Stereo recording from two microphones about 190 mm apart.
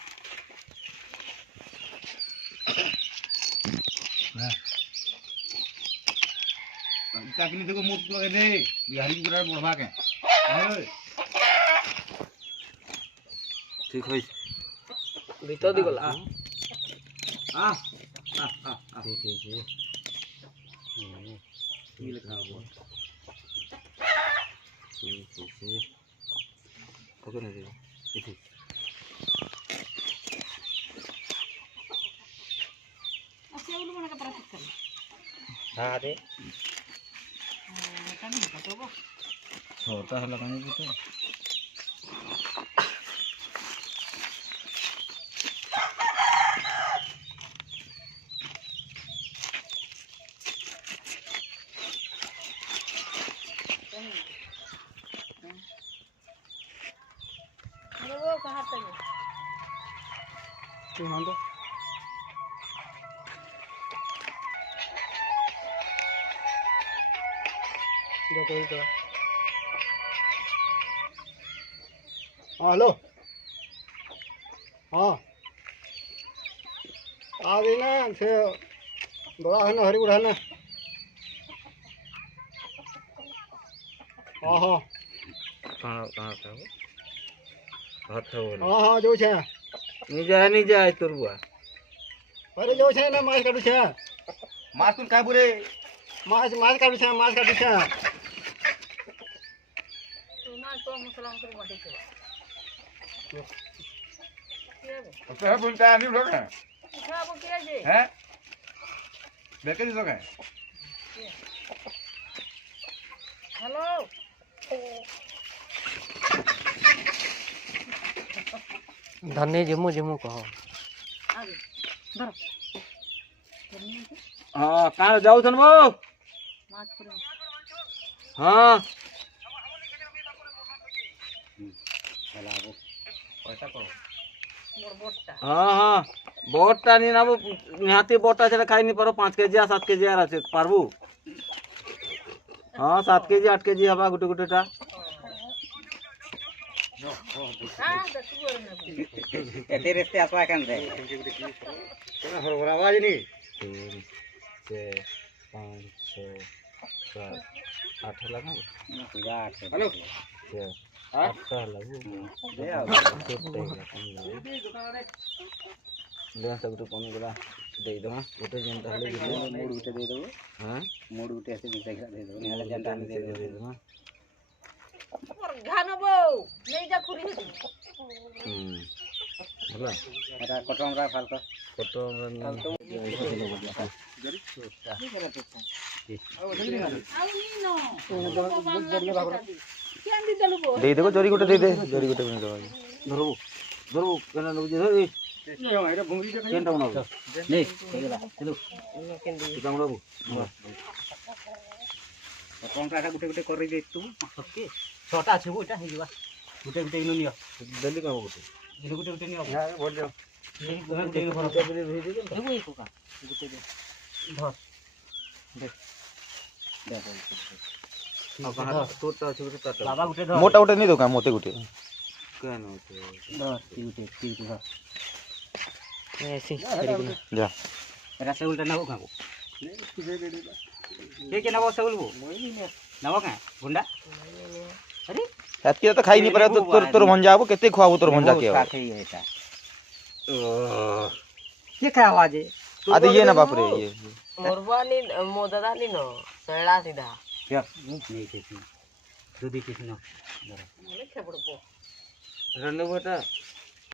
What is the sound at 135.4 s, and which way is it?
Speech, 25° left (ahead or behind).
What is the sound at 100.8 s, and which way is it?
Speech, centre (ahead or behind).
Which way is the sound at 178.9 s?
35° left (ahead or behind).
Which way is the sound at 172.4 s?
40° left (ahead or behind).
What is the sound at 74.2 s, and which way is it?
Bird, 55° left (ahead or behind).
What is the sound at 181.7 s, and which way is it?
Speech, 30° left (ahead or behind).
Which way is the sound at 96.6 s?
50° left (ahead or behind).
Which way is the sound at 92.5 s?
50° left (ahead or behind).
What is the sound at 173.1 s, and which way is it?
Speech, 15° left (ahead or behind).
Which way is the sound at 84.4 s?
50° left (ahead or behind).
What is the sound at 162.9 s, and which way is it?
Speech, 25° right (ahead or behind).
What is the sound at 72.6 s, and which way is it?
Speech, 55° left (ahead or behind).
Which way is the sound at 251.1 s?
5° right (ahead or behind).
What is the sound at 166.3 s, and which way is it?
Speech, 25° left (ahead or behind).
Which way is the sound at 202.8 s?
50° left (ahead or behind).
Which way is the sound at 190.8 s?
5° left (ahead or behind).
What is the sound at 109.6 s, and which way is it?
Speech, 40° right (ahead or behind).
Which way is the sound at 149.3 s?
50° left (ahead or behind).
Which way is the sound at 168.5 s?
30° left (ahead or behind).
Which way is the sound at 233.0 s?
5° right (ahead or behind).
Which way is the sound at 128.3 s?
25° left (ahead or behind).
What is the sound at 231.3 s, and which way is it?
A man's voice, centre (ahead or behind).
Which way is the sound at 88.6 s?
50° left (ahead or behind).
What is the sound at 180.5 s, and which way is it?
Speech, 45° left (ahead or behind).